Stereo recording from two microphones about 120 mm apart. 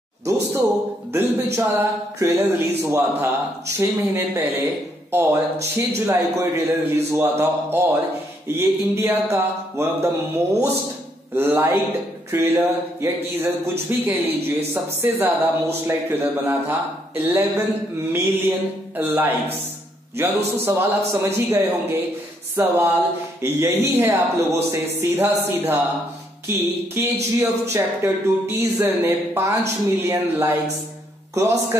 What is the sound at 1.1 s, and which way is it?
Speech, 20° right (ahead or behind).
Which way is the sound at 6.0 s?
25° right (ahead or behind).